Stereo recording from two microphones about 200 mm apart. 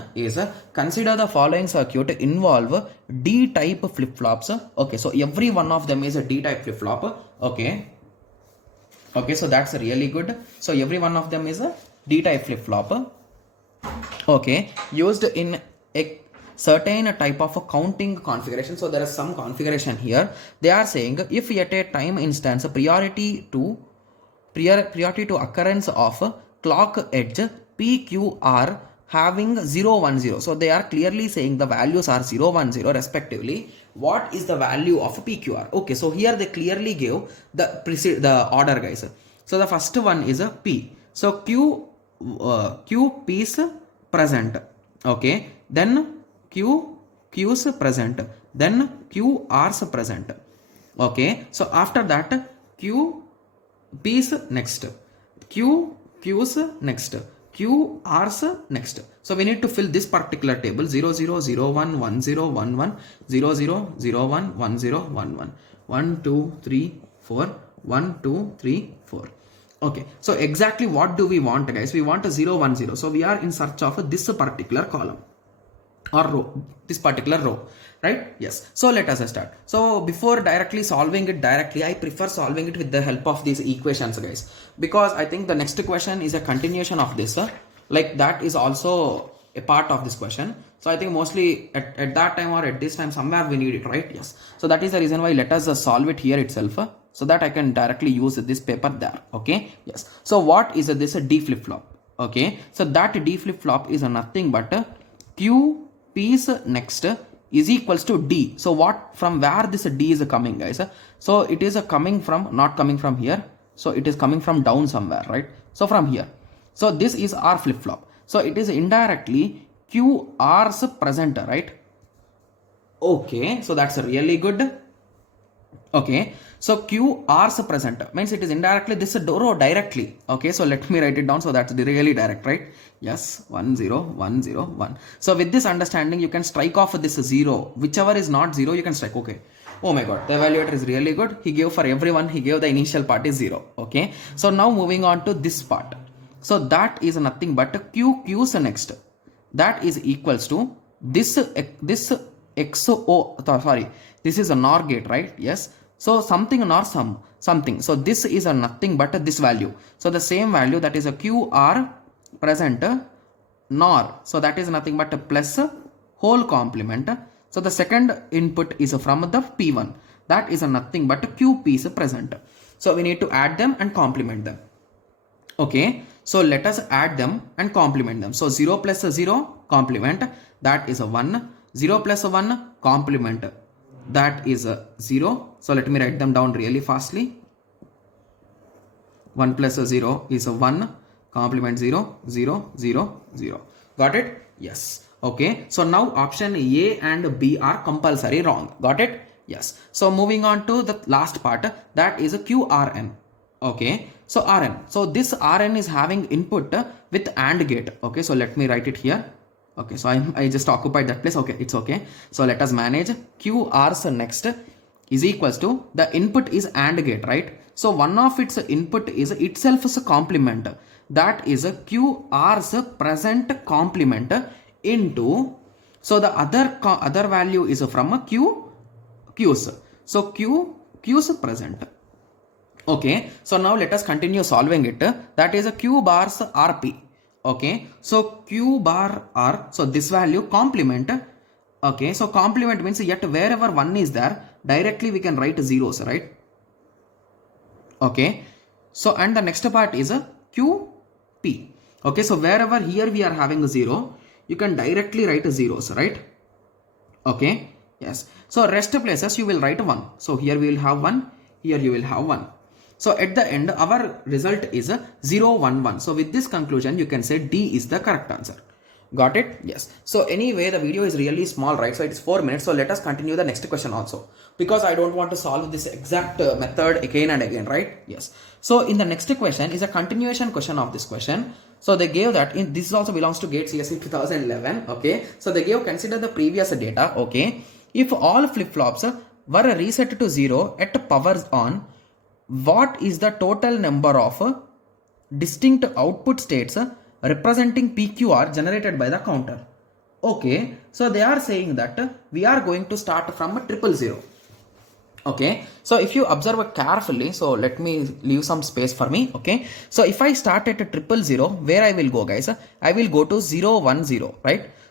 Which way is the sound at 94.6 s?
30° left (ahead or behind).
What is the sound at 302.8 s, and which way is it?
Speech, 35° left (ahead or behind).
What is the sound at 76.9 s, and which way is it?
Speech, 55° left (ahead or behind).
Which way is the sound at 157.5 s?
50° left (ahead or behind).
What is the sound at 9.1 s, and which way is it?
Speech, 40° left (ahead or behind).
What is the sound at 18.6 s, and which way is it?
Speech, centre (ahead or behind).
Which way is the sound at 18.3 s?
20° left (ahead or behind).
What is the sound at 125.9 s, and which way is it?
Speech, 45° left (ahead or behind).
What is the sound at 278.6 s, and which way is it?
Speech, 30° left (ahead or behind).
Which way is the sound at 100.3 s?
25° left (ahead or behind).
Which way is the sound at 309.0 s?
35° left (ahead or behind).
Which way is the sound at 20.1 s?
50° left (ahead or behind).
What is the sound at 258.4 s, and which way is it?
Speech, 50° left (ahead or behind).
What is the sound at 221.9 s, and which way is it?
Speech, 40° left (ahead or behind).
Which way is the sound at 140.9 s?
45° left (ahead or behind).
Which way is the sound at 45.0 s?
55° left (ahead or behind).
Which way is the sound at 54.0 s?
55° left (ahead or behind).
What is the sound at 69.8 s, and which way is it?
Speech, 50° left (ahead or behind).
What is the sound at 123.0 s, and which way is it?
Speech, 30° left (ahead or behind).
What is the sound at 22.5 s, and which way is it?
Speech, 50° left (ahead or behind).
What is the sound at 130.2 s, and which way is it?
Speech, 55° left (ahead or behind).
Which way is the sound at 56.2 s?
55° left (ahead or behind).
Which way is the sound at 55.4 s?
55° left (ahead or behind).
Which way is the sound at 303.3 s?
20° left (ahead or behind).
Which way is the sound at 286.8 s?
35° left (ahead or behind).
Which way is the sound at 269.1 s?
40° left (ahead or behind).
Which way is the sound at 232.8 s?
40° left (ahead or behind).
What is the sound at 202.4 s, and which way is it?
A man's voice, 50° left (ahead or behind).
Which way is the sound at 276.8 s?
5° left (ahead or behind).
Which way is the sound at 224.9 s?
45° left (ahead or behind).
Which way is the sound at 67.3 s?
65° left (ahead or behind).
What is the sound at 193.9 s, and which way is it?
Speech, 45° left (ahead or behind).